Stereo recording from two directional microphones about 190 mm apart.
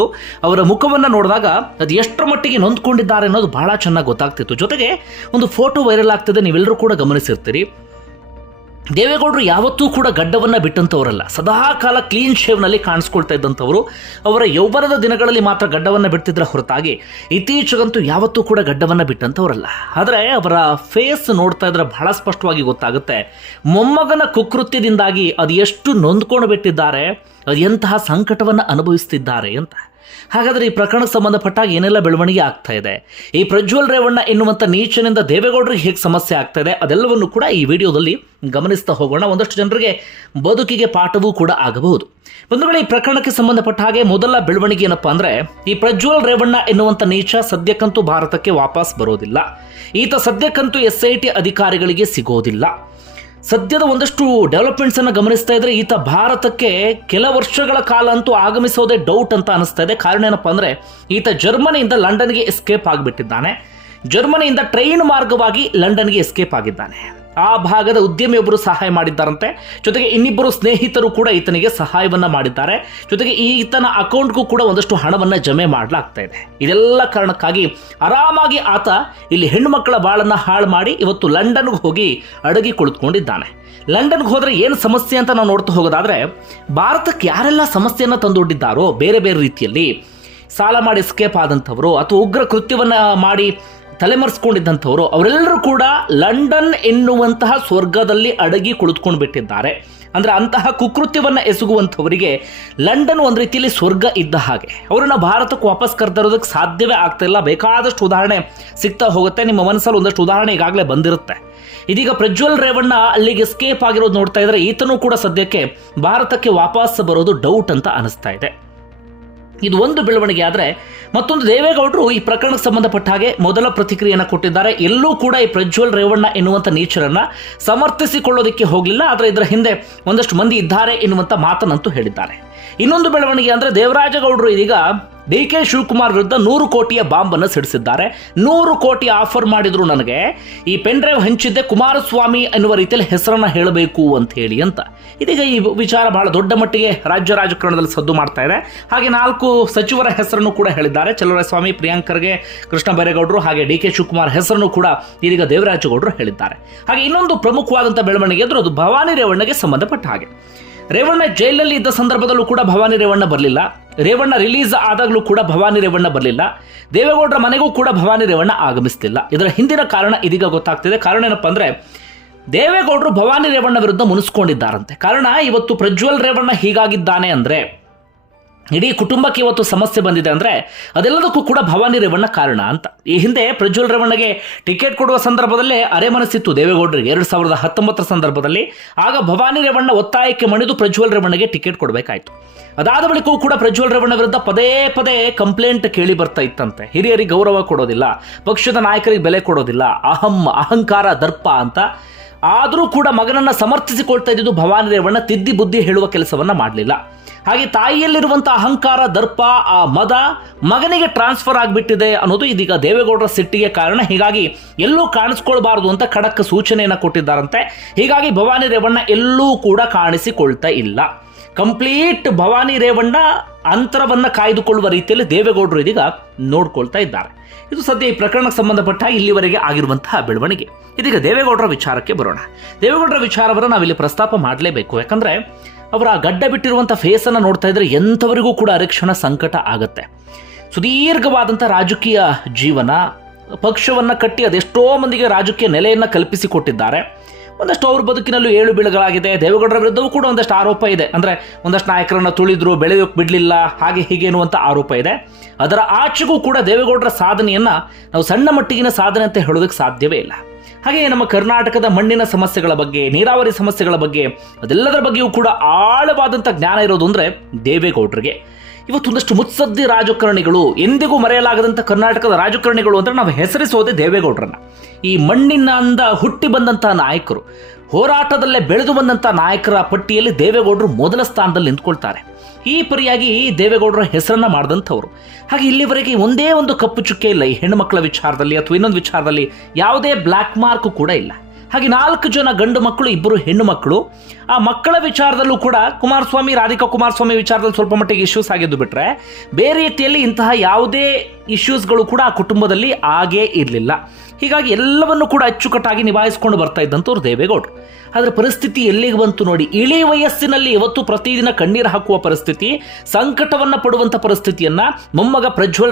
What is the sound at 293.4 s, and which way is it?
A man's voice, 25° right (ahead or behind).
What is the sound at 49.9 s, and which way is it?
Speech, 20° right (ahead or behind).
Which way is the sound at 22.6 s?
25° right (ahead or behind).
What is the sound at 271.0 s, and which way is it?
A man's voice, 15° right (ahead or behind).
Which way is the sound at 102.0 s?
30° right (ahead or behind).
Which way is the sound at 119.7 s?
25° right (ahead or behind).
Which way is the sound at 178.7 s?
35° right (ahead or behind).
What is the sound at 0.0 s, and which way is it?
A man's voice, 15° right (ahead or behind).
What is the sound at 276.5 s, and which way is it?
Speech, 15° right (ahead or behind).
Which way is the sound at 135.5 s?
15° right (ahead or behind).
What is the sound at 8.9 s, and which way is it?
A man's voice, 25° right (ahead or behind).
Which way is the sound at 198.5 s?
10° right (ahead or behind).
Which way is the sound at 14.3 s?
15° right (ahead or behind).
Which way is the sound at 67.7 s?
20° right (ahead or behind).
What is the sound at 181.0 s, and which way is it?
Speech, 30° right (ahead or behind).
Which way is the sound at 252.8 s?
15° right (ahead or behind).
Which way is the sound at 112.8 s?
25° right (ahead or behind).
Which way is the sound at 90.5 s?
25° right (ahead or behind).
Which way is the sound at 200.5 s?
10° right (ahead or behind).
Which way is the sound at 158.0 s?
25° right (ahead or behind).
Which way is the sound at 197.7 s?
30° right (ahead or behind).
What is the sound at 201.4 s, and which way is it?
Speech, 25° right (ahead or behind).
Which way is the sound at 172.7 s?
35° right (ahead or behind).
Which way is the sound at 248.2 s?
25° right (ahead or behind).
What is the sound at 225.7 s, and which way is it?
Speech, 25° right (ahead or behind).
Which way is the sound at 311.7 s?
15° right (ahead or behind).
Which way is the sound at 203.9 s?
25° right (ahead or behind).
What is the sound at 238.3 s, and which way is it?
Speech, 35° right (ahead or behind).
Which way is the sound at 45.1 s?
30° right (ahead or behind).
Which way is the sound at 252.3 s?
30° right (ahead or behind).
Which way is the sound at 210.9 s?
10° right (ahead or behind).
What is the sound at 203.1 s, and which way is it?
Speech, 15° right (ahead or behind).